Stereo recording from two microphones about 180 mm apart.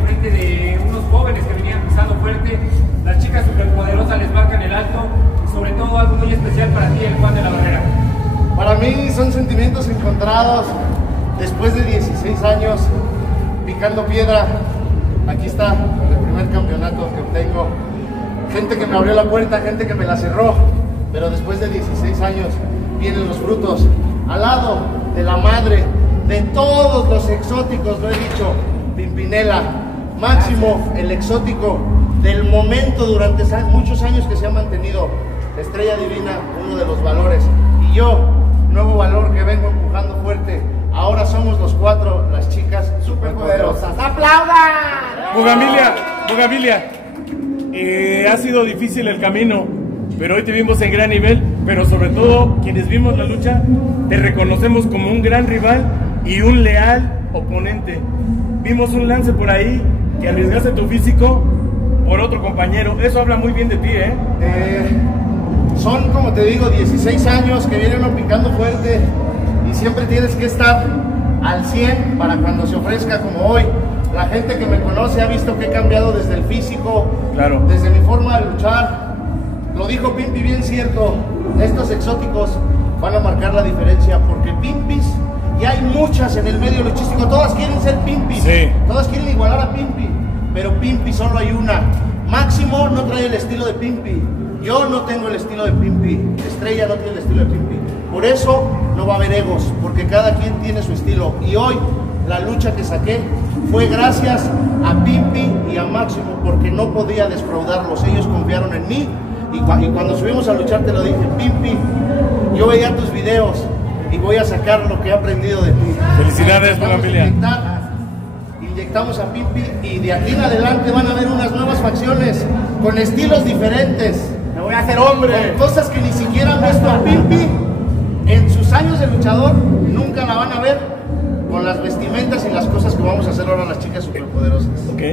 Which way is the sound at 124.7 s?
10° right (ahead or behind).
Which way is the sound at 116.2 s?
45° left (ahead or behind).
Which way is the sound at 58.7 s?
60° left (ahead or behind).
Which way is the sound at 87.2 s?
5° left (ahead or behind).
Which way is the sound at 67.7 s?
Centre (ahead or behind).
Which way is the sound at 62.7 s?
55° left (ahead or behind).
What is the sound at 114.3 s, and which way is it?
A man's voice, centre (ahead or behind).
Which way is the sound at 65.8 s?
5° left (ahead or behind).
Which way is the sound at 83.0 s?
Centre (ahead or behind).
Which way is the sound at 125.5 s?
Centre (ahead or behind).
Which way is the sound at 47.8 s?
45° left (ahead or behind).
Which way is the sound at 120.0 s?
Centre (ahead or behind).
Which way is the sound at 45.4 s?
50° left (ahead or behind).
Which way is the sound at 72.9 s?
5° left (ahead or behind).